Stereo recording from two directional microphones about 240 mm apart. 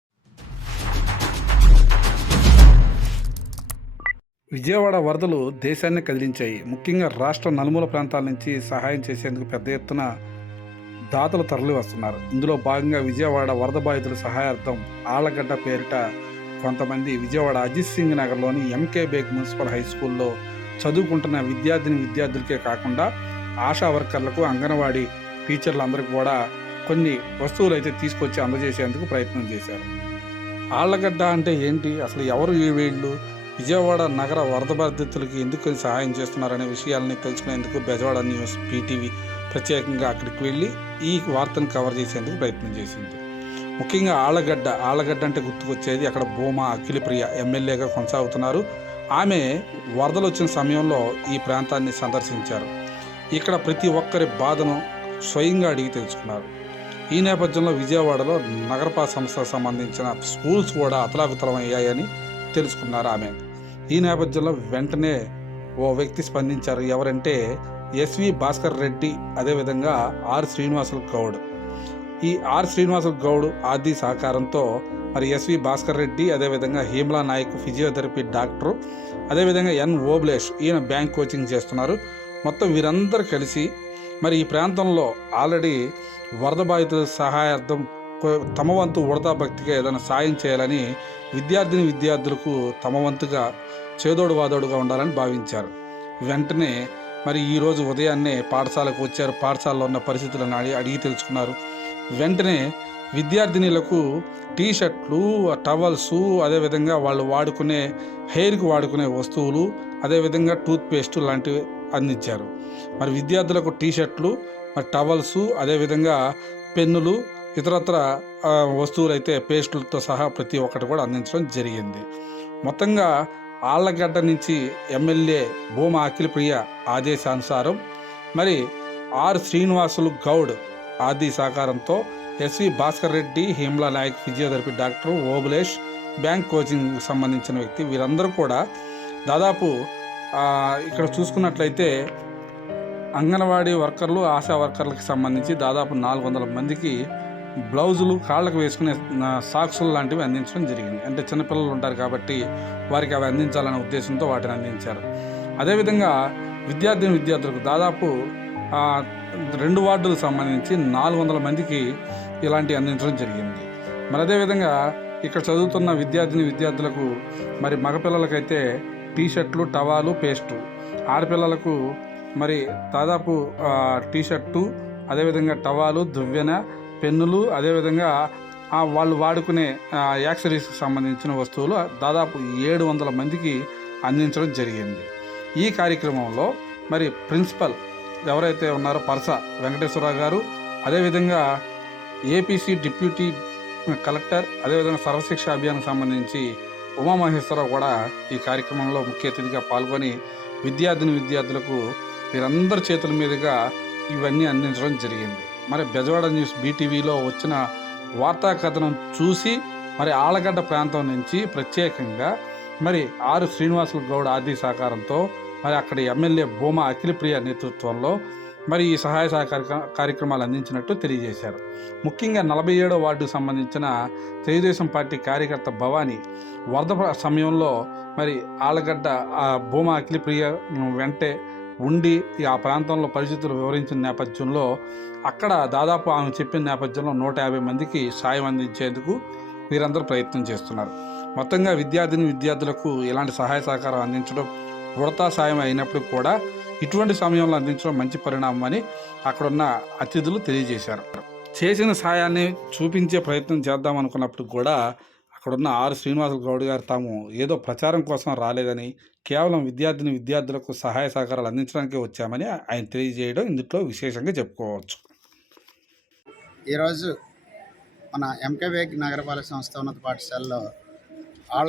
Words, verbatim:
విజయవాడ వరదలు దేశాన్ని కదిలించాయి. ముఖ్యంగా రాష్ట్ర నలుమూల ప్రాంతాల నుంచి సహాయం చేసేందుకు పెద్ద ఎత్తున దాతలు తరలి వస్తున్నారు. ఇందులో భాగంగా విజయవాడ వరద బాధితుల సహాయార్థం ఆళ్లగడ్డ పేరిట కొంతమంది విజయవాడ అజిత్ సింగ్ నగర్లోని ఎంకే బేగ్ మున్సిపల్ హై స్కూల్లో చదువుకుంటున్న విద్యార్థిని విద్యార్థులకే కాకుండా ఆశా వర్కర్లకు, అంగన్వాడీ టీచర్లందరికీ కూడా కొన్ని వస్తువులు అయితే తీసుకొచ్చి అందజేసేందుకు ప్రయత్నం చేశారు. ఆళ్లగడ్డ అంటే ఏంటి, అసలు ఎవరు ఈ వీళ్ళు, విజయవాడ నగర వరద బాధితులకి ఎందుకు సహాయం చేస్తున్నారనే విషయాలని తెలుసుకునేందుకు బెజవాడ న్యూస్ పీటీవీ ప్రత్యేకంగా అక్కడికి వెళ్ళి ఈ వార్తను కవర్ చేసేందుకు ప్రయత్నం చేసింది. ముఖ్యంగా ఆళ్లగడ్డ ఆళ్లగడ్డ అంటే గుర్తుకొచ్చేది అక్కడ భూమా అఖిలప్రియ ఎమ్మెల్యేగా కొనసాగుతున్నారు. ఆమె వరదలు వచ్చిన సమయంలో ఈ ప్రాంతాన్ని సందర్శించారు. ఇక్కడ ప్రతి ఒక్కరి బాధను స్వయంగా అడిగి తెలుసుకున్నారు. ఈ నేపథ్యంలో విజయవాడలో నగరపాలక సంస్థకు సంబంధించిన స్కూల్స్ కూడా అతలాకుతలమయ్యాయని తెలుసుకున్నారు ఆమె. ఈ నేపథ్యంలో వెంటనే ఓ వ్యక్తి స్పందించారు. ఎవరంటే ఎస్వి భాస్కర్ రెడ్డి, అదేవిధంగా ఆర్ శ్రీనివాసులు గౌడ్. ఈ ఆర్ శ్రీనివాసులు గౌడ్ ఆది సహకారంతో మరి ఎస్వి భాస్కర్ రెడ్డి, అదేవిధంగా హేమలా నాయక్ ఫిజియోథెరపీ డాక్టరు, అదేవిధంగా ఎన్ ఓబ్లేష్ ఈయన బ్యాంక్ కోచింగ్ చేస్తున్నారు. మొత్తం వీరందరూ కలిసి మరి ఈ ప్రాంతంలో ఆల్రెడీ వరద బాధితుల సహాయార్థం తమ వంతు ఉడతా భక్తిగా ఏదైనా సాయం చేయాలని విద్యార్థిని విద్యార్థులకు తమ వంతుగా చేదోడు వాదోడుగా ఉండాలని భావించారు. వెంటనే మరి ఈరోజు ఉదయాన్నే పాఠశాలకు వచ్చారు. పాఠశాలలో ఉన్న పరిస్థితులను అడిగి అడిగి తెలుసుకున్నారు. వెంటనే విద్యార్థినిలకు టీ షర్ట్లు, టవల్సు, అదేవిధంగా వాళ్ళు వాడుకునే హెయిర్కి వాడుకునే వస్తువులు, అదేవిధంగా టూత్పేస్ట్ లాంటివి అందించారు. మరి విద్యార్థులకు టీ షర్ట్లు, మరి టవల్సు, అదేవిధంగా పెన్నులు, ఇతరత్ర వస్తువులు అయితే పేస్టులతో సహా ప్రతి ఒక్కటి కూడా అందించడం జరిగింది. మొత్తంగా ఆళ్లగడ్డ నుంచి ఎమ్మెల్యే భూమా అఖిలప్రియ ఆదేశానుసారం మరి ఆర్ శ్రీనివాసులు గౌడ్ ఆది సహకారంతో SV Bhaskar Reddy, Hemla Naik physiotherapy doctor, Obulesh bank coaching సంబంధించిన వ్యక్తి, వీరందరూ కూడా దాదాపు ఇక్కడ చూసుకున్నట్లయితే అంగన్వాడీ వర్కర్లు, ఆశా వర్కర్లకు సంబంధించి దాదాపు నాలుగు వందల మందికి బ్లౌజులు, కాళ్ళకు వేసుకునే సాక్సులు లాంటివి అందించడం జరిగింది. అంటే చిన్నపిల్లలు ఉంటారు కాబట్టి వారికి అవి అందించాలనే ఉద్దేశంతో వాటిని అందించారు. అదేవిధంగా విద్యార్థిని విద్యార్థులకు దాదాపు రెండు వార్డులకు సంబంధించి నాలుగు వందల మందికి ఇలాంటివి అందించడం జరిగింది. మరి అదేవిధంగా ఇక్కడ చదువుతున్న విద్యార్థిని విద్యార్థులకు మరి మగపిల్లలకైతే టీ షర్ట్లు, టవాలు, పేస్టు, ఆడపిల్లలకు మరి దాదాపు టీ షర్టు, అదేవిధంగా టవాలు, దువ్వెన, పెన్నులు, అదేవిధంగా వాళ్ళు వాడుకునే యాక్సరీస్కి సంబంధించిన వస్తువులు దాదాపు ఏడు వందల మందికి అందించడం జరిగింది. ఈ కార్యక్రమంలో మరి ప్రిన్సిపల్ ఎవరైతే ఉన్నారో పరస వెంకటేశ్వరరావు గారు, అదేవిధంగా ఏపీసీ డిప్యూటీ కలెక్టర్, అదేవిధంగా సర్వశిక్ష అభియాన్కి సంబంధించి ఉమామహేశ్వరరావు కూడా ఈ కార్యక్రమంలో ముఖ్య అతిథిగా పాల్గొని విద్యార్థిని విద్యార్థులకు వీరందరి చేతుల మీదుగా ఇవన్నీ అందించడం జరిగింది. మరి బెజవాడ న్యూస్ బీటీవీలో వచ్చిన వార్తా కథనం చూసి మరి ఆళ్లగడ్డ ప్రాంతం నుంచి ప్రత్యేకంగా మరి ఆరు శ్రీనివాసులు గౌడ్ ఆది సహకారంతో మరి అక్కడ ఎమ్మెల్యే భూమా అఖిలప్రియ నేతృత్వంలో మరి ఈ సహాయ సహకార కార్యక్రమాలు అందించినట్టు తెలియజేశారు. ముఖ్యంగా నలభై ఏడో వార్డుకు సంబంధించిన తెలుగుదేశం పార్టీ కార్యకర్త భవానీ వరద సమయంలో మరి ఆళ్లగడ్డ భూమా అఖిలప్రియ వెంటే ఉండి ఆ ప్రాంతంలో పరిస్థితులు వివరించిన నేపథ్యంలో అక్కడ దాదాపు ఆమె చెప్పిన నేపథ్యంలో నూట యాభై మందికి సాయం అందించేందుకు వీరందరూ ప్రయత్నం చేస్తున్నారు. మొత్తంగా విద్యార్థిని విద్యార్థులకు ఇలాంటి సహాయ సహకారం అందించడం ఉడతా సాయం అయినప్పుడు కూడా ఇటువంటి సమయంలో అందించడం మంచి పరిణామం అని అక్కడున్న అతిథులు తెలియజేశారు. చేసిన సాయాన్ని చూపించే ప్రయత్నం చేద్దాం అనుకున్నప్పుడు కూడా అక్కడున్న ఆర్ శ్రీనివాసులు గౌడ్ గారు తాము ఏదో ప్రచారం కోసం రాలేదని, కేవలం విద్యార్థిని విద్యార్థులకు సహాయ సహకారాలు అందించడానికి వచ్చామని ఆయన తెలియజేయడం ఇందులో విశేషంగా చెప్పుకోవచ్చు. ఈరోజు మన ఎంకే బేగ్ నగరపాలక సంస్థ ఉన్నత పాఠశాలలో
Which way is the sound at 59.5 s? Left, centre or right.
Centre.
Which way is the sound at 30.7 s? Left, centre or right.
Centre.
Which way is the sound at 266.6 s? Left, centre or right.
Centre.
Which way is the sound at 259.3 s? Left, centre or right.
Centre.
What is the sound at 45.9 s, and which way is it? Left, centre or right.
Speech, centre.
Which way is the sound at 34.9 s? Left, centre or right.
Right.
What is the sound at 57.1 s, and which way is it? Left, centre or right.
Speech, centre.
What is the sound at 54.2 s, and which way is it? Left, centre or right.
Speech, centre.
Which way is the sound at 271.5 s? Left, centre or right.
Centre.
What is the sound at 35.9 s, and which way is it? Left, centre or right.
Speech, centre.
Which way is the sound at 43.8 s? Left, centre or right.
Centre.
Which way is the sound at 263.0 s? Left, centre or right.
Centre.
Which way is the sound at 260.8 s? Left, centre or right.
Centre.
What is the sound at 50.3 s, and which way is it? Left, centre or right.
Speech, right.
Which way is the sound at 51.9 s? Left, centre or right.
Right.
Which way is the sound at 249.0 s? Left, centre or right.
Centre.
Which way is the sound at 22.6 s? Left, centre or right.
Centre.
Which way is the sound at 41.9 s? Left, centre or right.
Right.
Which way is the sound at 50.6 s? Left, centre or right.
Centre.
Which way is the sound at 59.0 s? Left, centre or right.
Right.